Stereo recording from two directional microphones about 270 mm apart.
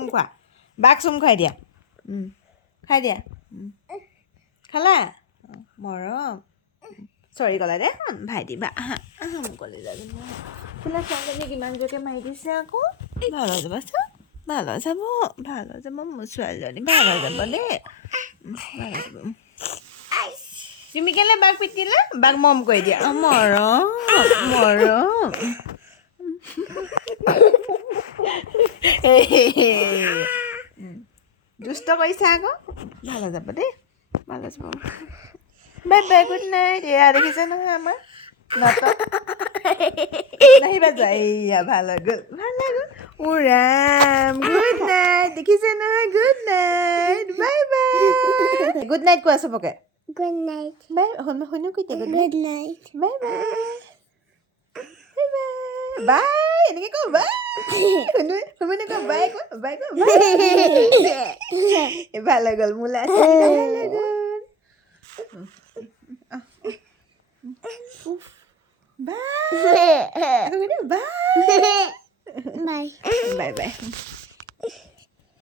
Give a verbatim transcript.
খোৱা বাক চুম খুৱাই দিয়া খাই দিয়া খালা মৰম চৰি ক'লা দে ভাইটি বা আহা আহা মোক ক'লে যাবি বোলে ছোৱালীজনী কিমান জোৰকৈ মাৰি দিছে আকৌ ভাল হৈ যাব চা ভাল হৈ যাব ভাল হৈ যাব মোৰ ছোৱালীজনী ভাল হৈ যাব দেই ভাল হৈ যাব তুমি কেলে বাক পিটিলা বাক মৰম কৰি দিয়া মৰম মৰম দুষ্ট কৰিছা আকৌ ভাল হৈ যাব দেই ভাল হৈ যাব বাই বাই গুড নাইট এয়া দেখিছে নহয় আমাৰ নাটক নাহিবা যোৱা এয়া ভাল হৈ গ'ল ভাল হৈ গ'ল উৰাম গুড নাইট দেখিছে নহয় good night bye bye good night কোৱা চবকে গুড নাইট বাই শুনো কেতিয়া good night bye bye bye bye bye এনেকৈ কওঁ বাই শুনো শুনো কওঁ বাই কোৱা বাই কোৱা বাই ভাল হৈ গ'ল মোলা ভাল হৈ গ'ল Bye. Bye. Bye. Bye.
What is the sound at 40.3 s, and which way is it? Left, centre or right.
Speech, left.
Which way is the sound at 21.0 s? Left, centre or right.
Centre.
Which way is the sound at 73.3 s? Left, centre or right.
Centre.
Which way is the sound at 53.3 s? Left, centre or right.
Right.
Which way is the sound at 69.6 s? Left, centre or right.
Centre.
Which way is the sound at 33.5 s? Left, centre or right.
Left.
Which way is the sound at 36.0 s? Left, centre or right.
Right.